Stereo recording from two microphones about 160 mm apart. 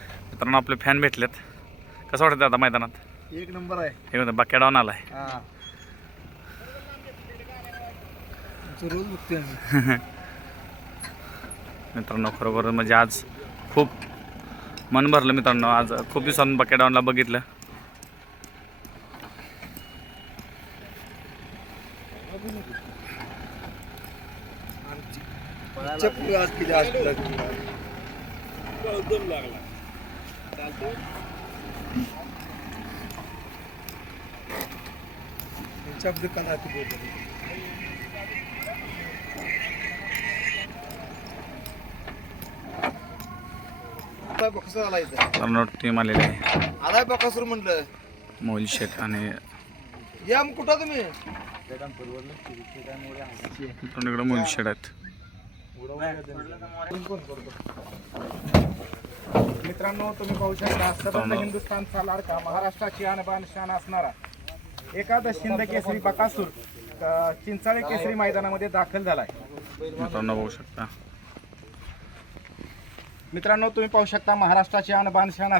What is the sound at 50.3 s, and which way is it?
A man's voice, 70° left (ahead or behind).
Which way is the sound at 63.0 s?
55° left (ahead or behind).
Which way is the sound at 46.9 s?
60° left (ahead or behind).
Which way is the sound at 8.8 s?
80° left.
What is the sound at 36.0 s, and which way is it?
Speech, 75° left (ahead or behind).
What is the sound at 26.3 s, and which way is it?
Speech, 70° left (ahead or behind).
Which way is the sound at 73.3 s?
80° left.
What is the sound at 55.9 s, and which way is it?
Speech, 60° left (ahead or behind).